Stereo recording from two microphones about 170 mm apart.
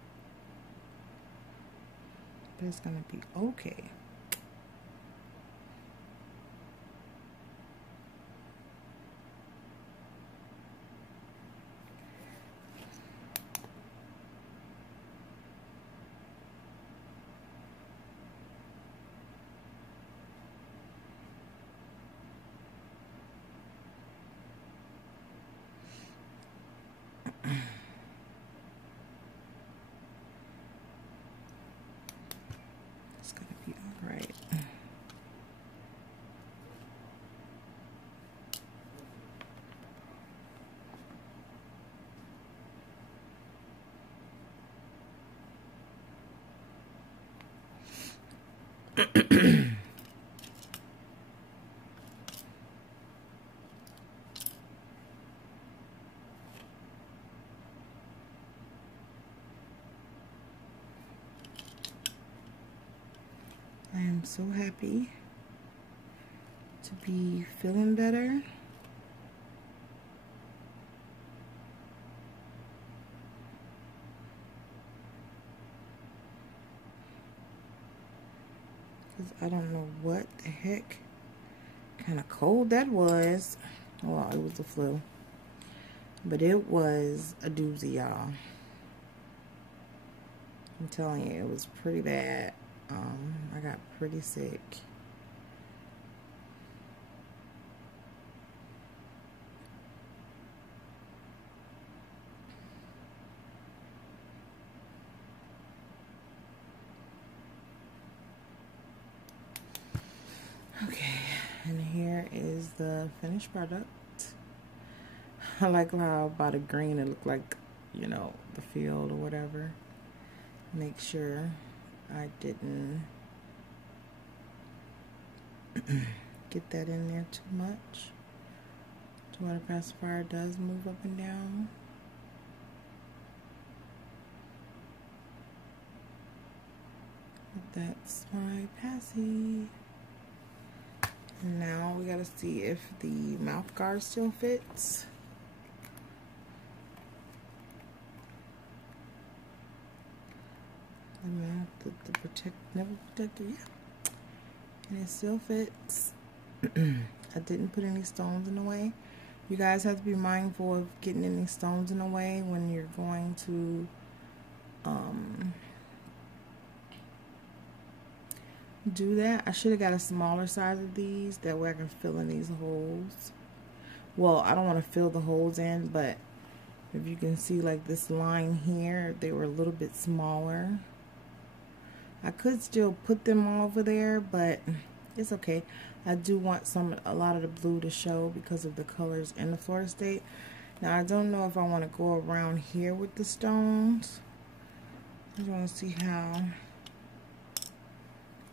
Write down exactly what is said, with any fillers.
But it's gonna be okay. I am so happy to be feeling better. Because I don't know what the heck kind of cold that was. Well, it was a flu. But it was a doozy, y'all. I'm telling you, it was pretty bad. Um, I got pretty sick. Okay, and here is the finished product. I like how by the green it looked like, you know, the field or whatever. Make sure I didn't get that in there too much to where the pacifier does move up and down. But that's my passy. And now we gotta see if the mouth guard still fits. The mouth, the, the protect, never protector, yeah. And it still fits. I didn't put any stones in the way. You guys have to be mindful of getting any stones in the way when you're going to um, do that. I should have got a smaller size of these. That way I can fill in these holes. Well, I don't want to fill the holes in, but if you can see like this line here, they were a little bit smaller. I could still put them over there, but it's okay. I do want some, a lot of the blue to show because of the colors in the Florida State. Now, I don't know if I want to go around here with the stones. I just want to see how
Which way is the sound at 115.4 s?
60° right (ahead or behind).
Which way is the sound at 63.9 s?
60° right (ahead or behind).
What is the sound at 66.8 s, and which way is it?
Speech, 60° right (ahead or behind).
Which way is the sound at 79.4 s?
60° right (ahead or behind).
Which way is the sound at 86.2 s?
65° right (ahead or behind).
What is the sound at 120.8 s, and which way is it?
A woman's voice, 60° right (ahead or behind).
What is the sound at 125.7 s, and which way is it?
Speech, 55° right (ahead or behind).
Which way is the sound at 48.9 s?
65° right (ahead or behind).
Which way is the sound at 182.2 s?
60° right (ahead or behind).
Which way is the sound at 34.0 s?
65° right (ahead or behind).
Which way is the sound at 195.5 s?
60° right (ahead or behind).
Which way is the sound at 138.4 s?
60° right (ahead or behind).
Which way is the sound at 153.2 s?
60° right (ahead or behind).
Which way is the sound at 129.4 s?
60° right (ahead or behind).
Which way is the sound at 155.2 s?
60° right (ahead or behind).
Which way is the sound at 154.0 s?
65° right (ahead or behind).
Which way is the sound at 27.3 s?
60° right (ahead or behind).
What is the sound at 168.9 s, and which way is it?
Speech, 55° right (ahead or behind).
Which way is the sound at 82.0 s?
65° right (ahead or behind).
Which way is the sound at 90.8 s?
60° right (ahead or behind).